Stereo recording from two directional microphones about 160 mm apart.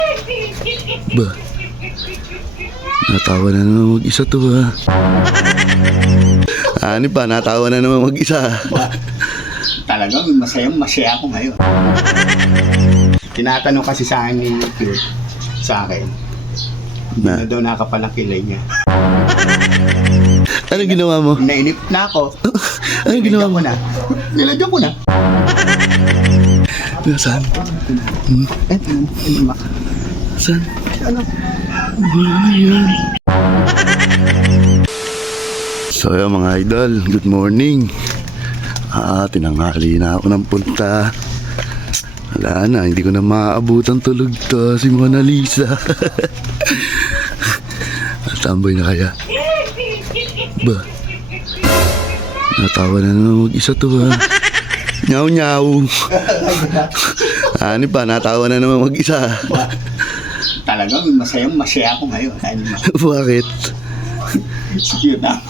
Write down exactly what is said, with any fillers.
Ba? Natawa na naman mag-isa to ha. Ano ba? Natawa na naman mag-isa. Talagang masayang masaya ako ngayon. Tinatanong kasi sa akin ni Cute, sa akin, na, na daw nakapalakilay niya. Anong ginawa mo? Nainip na ako. Anong ginawa mo? Na. Nilagyan ko na. Saan? Hmm? Eh, ano? Saan? Ano? Ano yan? So yun mga idol, good morning. Ah, tinanghali na ako ng punta. Wala na, hindi ko na maaabutan tulog to si Mona Lisa. Tambay na kaya? Ba? Natawa na naman mag-isa to ha. Nyaw nyaw. Ano ba? Natawa na naman mag-isa. Talagang masayang masaya ako ngayon. Bakit? Si Cute na.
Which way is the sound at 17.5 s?
20° left (ahead or behind).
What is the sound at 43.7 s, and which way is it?
Speech, 10° right (ahead or behind).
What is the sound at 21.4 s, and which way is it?
Speech, 20° left (ahead or behind).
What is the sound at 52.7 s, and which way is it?
Speech, 5° right (ahead or behind).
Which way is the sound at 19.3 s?
Centre (ahead or behind).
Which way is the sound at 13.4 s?
25° left (ahead or behind).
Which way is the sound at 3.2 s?
5° right (ahead or behind).